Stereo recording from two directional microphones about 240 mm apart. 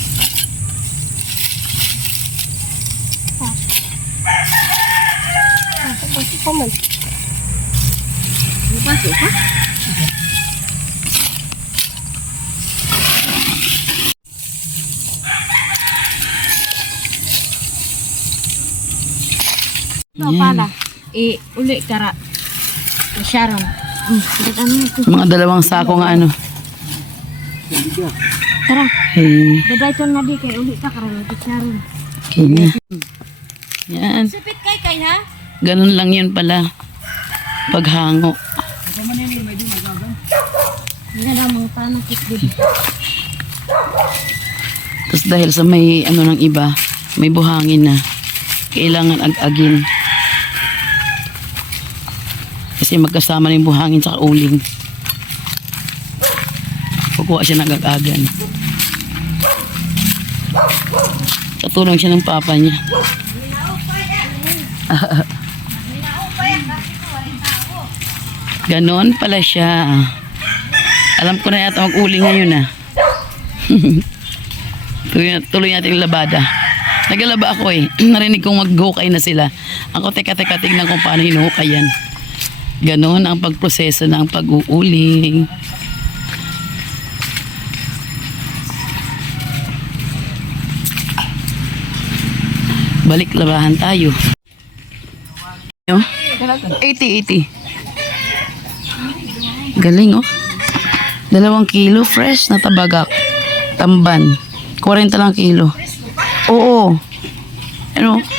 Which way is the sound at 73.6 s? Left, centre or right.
Centre.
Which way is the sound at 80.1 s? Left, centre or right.
Centre.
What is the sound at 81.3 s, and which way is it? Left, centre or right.
Speech, centre.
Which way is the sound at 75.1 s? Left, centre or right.
Centre.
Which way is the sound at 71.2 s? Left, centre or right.
Centre.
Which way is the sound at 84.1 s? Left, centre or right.
Left.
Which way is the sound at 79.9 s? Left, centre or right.
Left.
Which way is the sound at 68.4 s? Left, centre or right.
Centre.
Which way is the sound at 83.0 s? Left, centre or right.
Centre.